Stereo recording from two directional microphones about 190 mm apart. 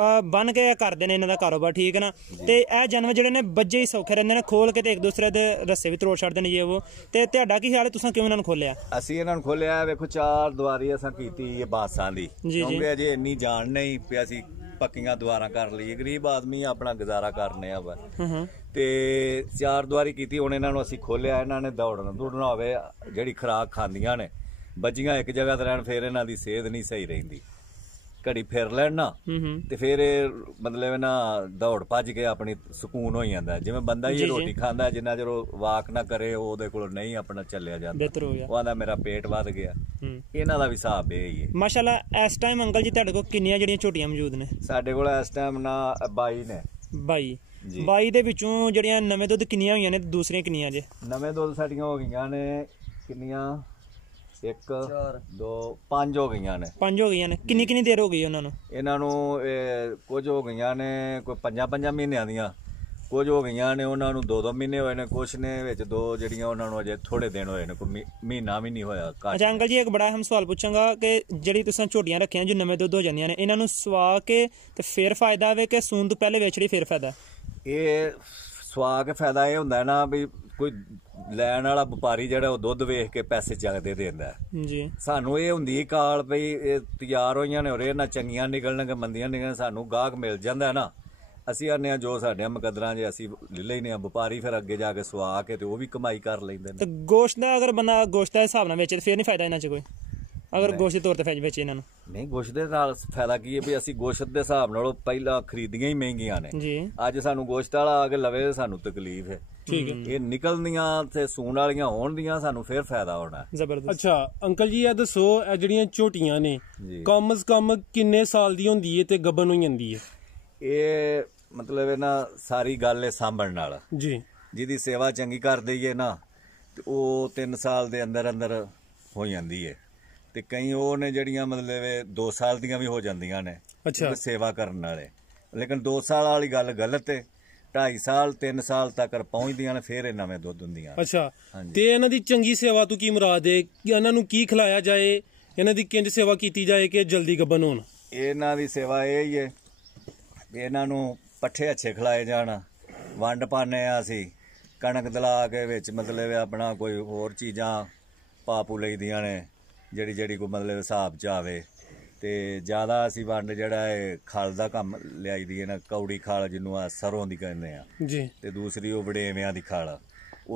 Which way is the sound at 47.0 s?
45° right (ahead or behind).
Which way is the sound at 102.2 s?
5° right (ahead or behind).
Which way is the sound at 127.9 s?
15° right (ahead or behind).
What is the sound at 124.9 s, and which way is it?
Speech, 10° right (ahead or behind).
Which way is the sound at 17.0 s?
10° left (ahead or behind).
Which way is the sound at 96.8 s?
40° right (ahead or behind).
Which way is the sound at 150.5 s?
10° right (ahead or behind).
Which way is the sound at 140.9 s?
45° left (ahead or behind).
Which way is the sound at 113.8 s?
40° left (ahead or behind).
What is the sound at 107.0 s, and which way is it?
Speech, 10° right (ahead or behind).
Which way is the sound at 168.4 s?
10° right (ahead or behind).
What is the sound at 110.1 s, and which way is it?
Speech, 10° right (ahead or behind).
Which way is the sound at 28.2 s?
5° right (ahead or behind).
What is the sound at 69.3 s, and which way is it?
Speech, 40° right (ahead or behind).